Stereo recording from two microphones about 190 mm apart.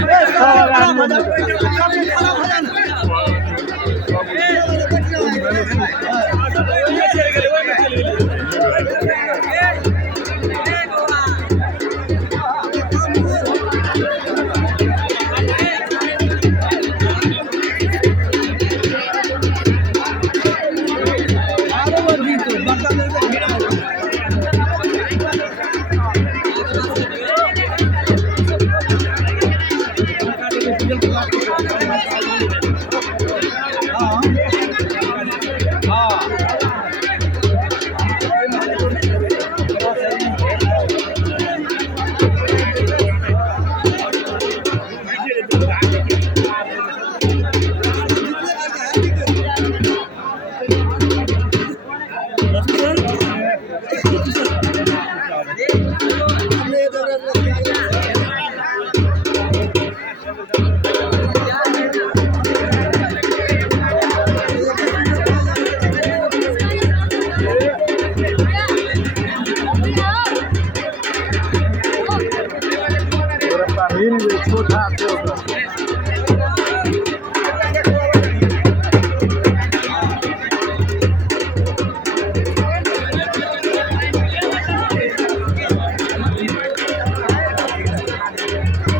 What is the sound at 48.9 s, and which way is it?
Music, 20° right (ahead or behind).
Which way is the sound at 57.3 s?
25° right (ahead or behind).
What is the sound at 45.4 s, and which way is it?
Music, 15° right (ahead or behind).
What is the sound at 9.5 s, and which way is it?
Music, 65° right (ahead or behind).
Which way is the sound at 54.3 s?
15° right (ahead or behind).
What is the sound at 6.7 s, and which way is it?
Music, 55° right (ahead or behind).